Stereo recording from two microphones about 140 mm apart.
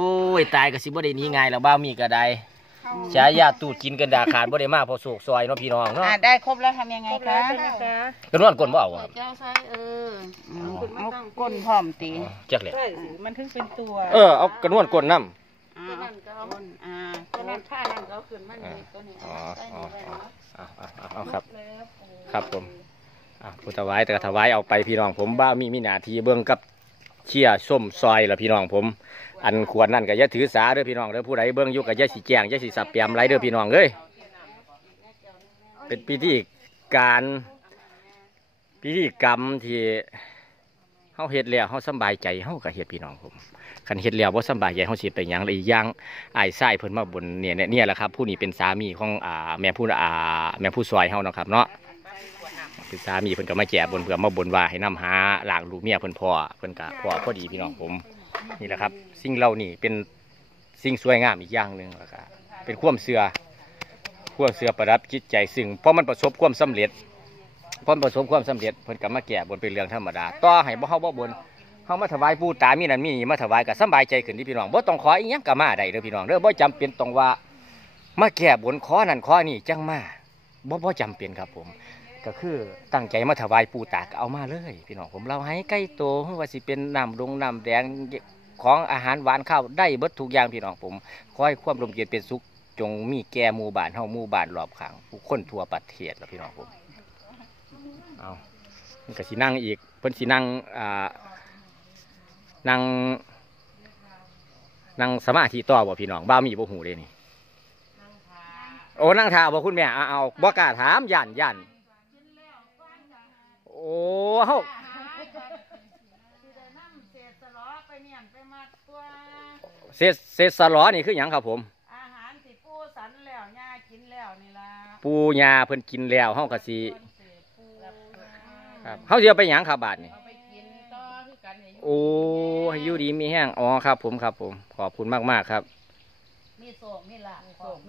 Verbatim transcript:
โอ้ยตายก็สิบ่ได้หนีง่ายแล้วบ้ามีก็ได้ฉายาตูดกินกันดาขาดบ่ได้มาพอโศกซอยเนาะพี่น้องเนาะได้ครบแล้วทำยังไงคะกระนวลก้นบ่เอาอ่ะจ้าใช่เออเอาก้นพร้อมตีจักเลยมันถึงเป็นตัวเออเอากระนวลก้นน้ำตัวนั้นก็เอาอ่าตัวนั้นท่านั้นก็เอาขึ้นมานี่ตัวนี้อ๋ออ๋อเอาเอาเอาครับครับผมอ่ะผู้ถวายแต่ถวายเอาไปพี่น้องผมบ้ามีมีหน้าที่เบิ่งกับเชี่ยส้มซอยละพี่น้องผมอันควรนั่นก็อย่าถือสาเด้อพี่น้องเด้อผู้ใดเบิ่งอยู่ก็อย่าสิแจ้งอย่าสิสับเปียมไรเด้อพี่น้องเอ้ยเป็นพิธีการพิธีกรรมที่เฮาเฮ็ดแล้วเฮาสบายใจเฮาก็เฮ็ดพี่น้องผมคันเฮ็ดแล้วบ่สบายใจเฮาสิไปหยังเลยอีกอย่างอ้ายชายเพิ่นมาบนเนี่ยเนี่ยแหละครับผู้นี้เป็นสามีของอ่าแม่ผู้อ่าแม่ผู้ซอยเฮาเนาะครับเนาะเป็นสามีเพิ่นก็มาแก่บนเพื่อมาบนว่าให้นำหาหลานลูกเมียเพิ่นพ่อเพิ่นก็พ่อพอดีพี่น้องผมนี่แหละครับสิ่งเหล่านี้เป็นสิ่งสวยงามอีกอย่างหนึ่งแล้วก็เป็นความเชื่อความเชื่อประดับจิตใจซึ่งเพราะมันประสบความสำเร็จเพราะประสบความสำเร็จเพิ่นก็มาแก่บนเป็นเรื่องธรรมดาต่อให้บ่เฮาบ่บนเฮามาถวายปู่ตามีนั่นมีนี่มาถวายก็สบายใจขึ้นที่พี่น้องบ่ต้องขออีหยังก็มาได้เด้อพี่น้องเด้อบ่จำเป็นต้องว่ามาแก่บนขอนั่นขอนี่จังมาบ่บ่จำเป็นครับผมก็คือตั้งใจมาถวายปู่ตาก็เอามาเลยพี่น้องผมเราให้ใกล้โตว่าสิเป็นน้ำดงน้ำแดงของอาหารหวานข้าวได้เบิดทุกอย่างพี่น้องผมขอให้ความร่มเย็นเป็นสุขจงมีแก่หมู่บ้านเฮาหมู่บ้านรอบข้างผู้คนทั่วประเทศแล้วพี่น้องผมเอามันก็สินั่งอีกเพิ่นสินั่งอ่านั่งนั่งสมาธิต่อบ่พี่น้องบ้ามีบ่หูเลยนี่โอ้นั่งท่าบ่คุณแม่เอาเอาบ่กล้าถามย่านย่านโอ้เฮาเศษเศษสลอนี่คืออย่างครับผมอาหารที่ปูสันแล้วยากินแล้วนี่ล่ะปูยาเพิ่นกินแล้วเฮาก็สิครับเฮาสิเอาไปหยังครับบาดนี่โอ้อยู่ดีมีแห้งอ๋อครับผมครับผมขอบคุณมากมากครับมีโศกมีลาภ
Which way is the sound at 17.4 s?
15° right (ahead or behind).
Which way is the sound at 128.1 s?
15° left (ahead or behind).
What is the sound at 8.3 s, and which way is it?
Speech, 10° left (ahead or behind).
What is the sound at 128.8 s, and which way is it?
Speech, 10° left (ahead or behind).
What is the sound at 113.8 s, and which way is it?
Speech, 20° left (ahead or behind).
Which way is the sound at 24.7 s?
20° left (ahead or behind).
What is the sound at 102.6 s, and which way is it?
Speech, 10° left (ahead or behind).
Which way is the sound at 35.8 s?
15° left (ahead or behind).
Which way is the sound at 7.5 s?
70° right (ahead or behind).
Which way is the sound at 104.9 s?
10° left (ahead or behind).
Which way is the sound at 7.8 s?
50° right (ahead or behind).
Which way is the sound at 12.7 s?
50° right (ahead or behind).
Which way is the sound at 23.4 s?
10° left (ahead or behind).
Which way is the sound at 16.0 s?
25° right (ahead or behind).